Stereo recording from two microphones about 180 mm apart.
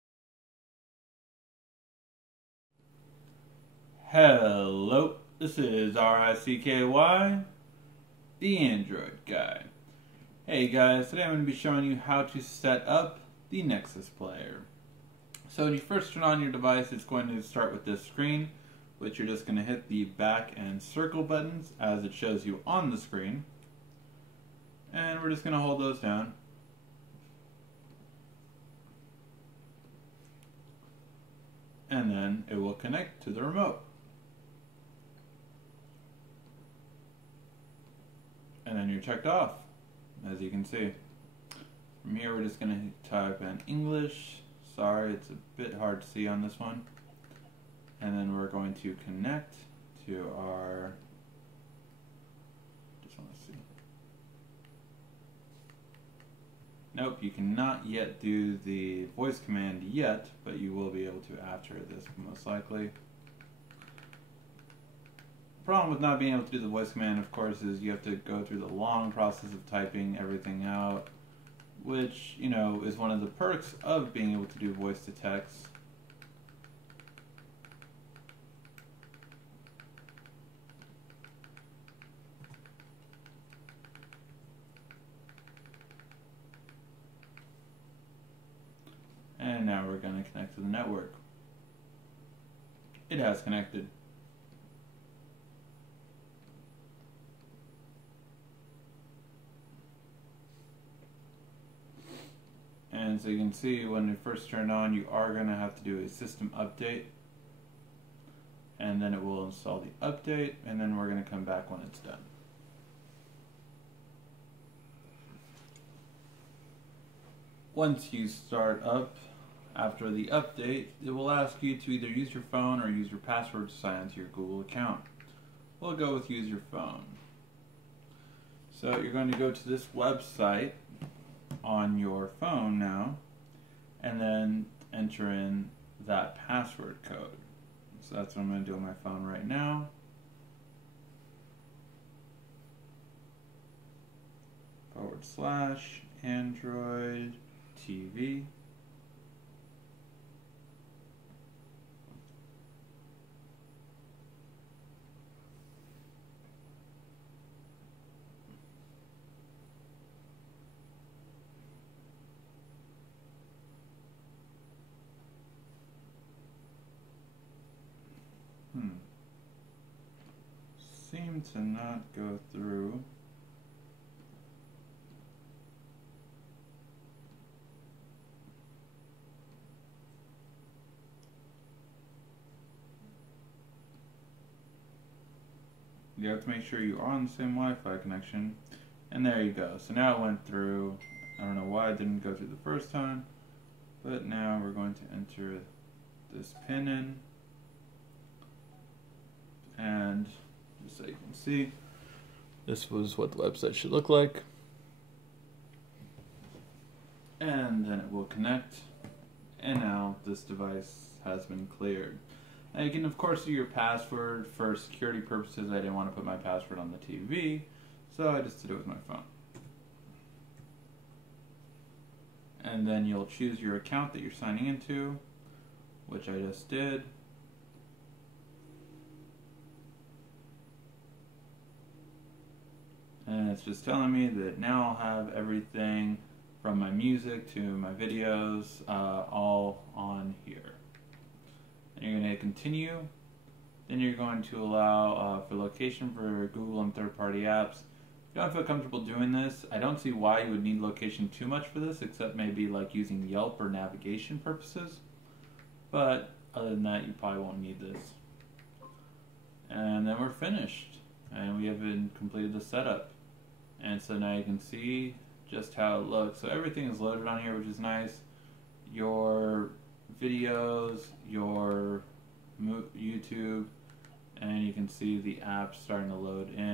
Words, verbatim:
Hello, this is R I C K Y, the Android guy. Hey guys, today I'm going to be showing you how to set up the Nexus player. So when you first turn on your device, it's going to start with this screen, which you're just going to hit the back and circle buttons as it shows you on the screen. And we're just going to hold those down. And then it will connect to the remote. And then you're checked off, as you can see. From here we're just going to type in English. Sorry, it's a bit hard to see on this one. And then we're going to connect to our, just want to see. Nope, you cannot yet do the voice command yet, but you will be able to after this most likely. The problem with not being able to do the voice command, of course, is you have to go through the long process of typing everything out, which, you know, is one of the perks of being able to do voice to text. And now we're going to connect to the network. It has connected. And so you can see when it first turned on, you are going to have to do a system update. And then it will install the update, and then we're going to come back when it's done. Once you start up, after the update, it will ask you to either use your phone or use your password to sign into your Google account. We'll go with use your phone. So you're going to go to this website on your phone now, and then enter in that password code. So that's what I'm going to do on my phone right now. Forward slash Android T V. Hmm. Seem to not go through. You have to make sure you are on the same Wi-Fi connection. And there you go. So now it went through. I don't know why it didn't go through the first time, but now we're going to enter this pin in. And just so you can see, this was what the website should look like. And then it will connect. And now this device has been cleared. Now you can of course do your password. For security purposes, I didn't want to put my password on the T V, so I just did it with my phone. And then you'll choose your account that you're signing into, which I just did. And it's just telling me that now I'll have everything from my music to my videos uh, all on here. And you're going to hit continue. Then you're going to allow uh, for location for Google and third-party apps. If you don't feel comfortable doing this, I don't see why you would need location too much for this, except maybe like using Yelp or navigation purposes. But other than that, you probably won't need this. And then we're finished. And we haven't completed the setup. And so now you can see just how it looks. So everything is loaded on here, which is nice. Your videos, your YouTube, and you can see the app starting to load in.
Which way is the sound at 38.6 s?
40° right (ahead or behind).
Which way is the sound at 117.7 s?
30° right (ahead or behind).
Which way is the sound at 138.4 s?
40° right (ahead or behind).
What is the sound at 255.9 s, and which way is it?
Speech, 40° right (ahead or behind).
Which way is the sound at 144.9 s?
40° right (ahead or behind).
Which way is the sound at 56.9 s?
40° right (ahead or behind).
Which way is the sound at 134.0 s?
40° right (ahead or behind).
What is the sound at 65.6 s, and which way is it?
Speech, 40° right (ahead or behind).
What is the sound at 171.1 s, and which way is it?
Speech, 35° right (ahead or behind).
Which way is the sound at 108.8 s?
40° right (ahead or behind).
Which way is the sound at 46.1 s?
40° right (ahead or behind).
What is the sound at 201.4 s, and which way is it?
Speech, 40° right (ahead or behind).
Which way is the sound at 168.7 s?
40° right (ahead or behind).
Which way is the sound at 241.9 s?
40° right (ahead or behind).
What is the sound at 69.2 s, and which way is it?
Speech, 40° right (ahead or behind).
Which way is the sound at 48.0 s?
40° right (ahead or behind).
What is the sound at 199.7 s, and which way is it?
Speech, 40° right (ahead or behind).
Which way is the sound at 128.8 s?
40° right (ahead or behind).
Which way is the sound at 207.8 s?
40° right (ahead or behind).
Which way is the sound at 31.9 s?
40° right (ahead or behind).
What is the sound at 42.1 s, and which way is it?
Speech, 40° right (ahead or behind).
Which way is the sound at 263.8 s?
40° right (ahead or behind).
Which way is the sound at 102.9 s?
35° right (ahead or behind).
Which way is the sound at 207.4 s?
35° right (ahead or behind).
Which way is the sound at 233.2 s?
35° right (ahead or behind).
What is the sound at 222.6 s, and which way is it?
Speech, 35° right (ahead or behind).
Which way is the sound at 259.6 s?
40° right (ahead or behind).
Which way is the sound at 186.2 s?
40° right (ahead or behind).